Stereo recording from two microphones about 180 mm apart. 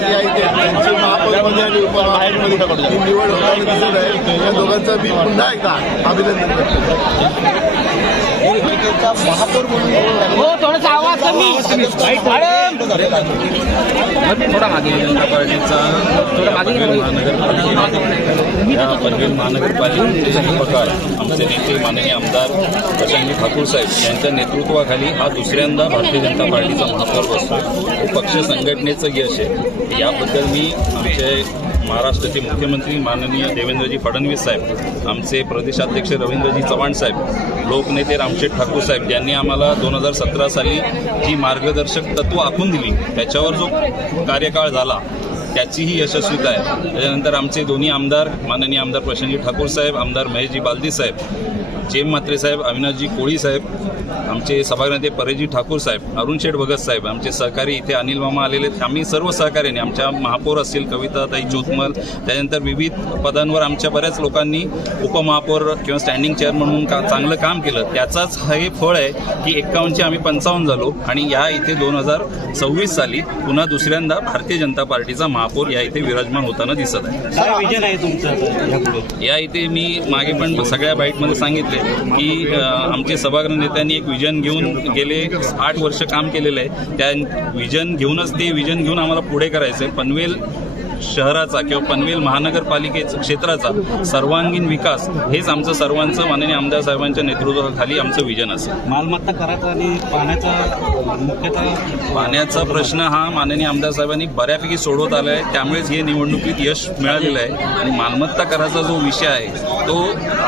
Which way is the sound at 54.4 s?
Centre (ahead or behind).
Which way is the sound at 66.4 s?
5° left (ahead or behind).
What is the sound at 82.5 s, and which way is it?
A man's voice, centre (ahead or behind).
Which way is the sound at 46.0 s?
25° left (ahead or behind).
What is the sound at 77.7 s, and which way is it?
A man's voice, 55° left (ahead or behind).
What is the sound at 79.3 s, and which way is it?
A man's voice, centre (ahead or behind).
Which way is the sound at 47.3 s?
Centre (ahead or behind).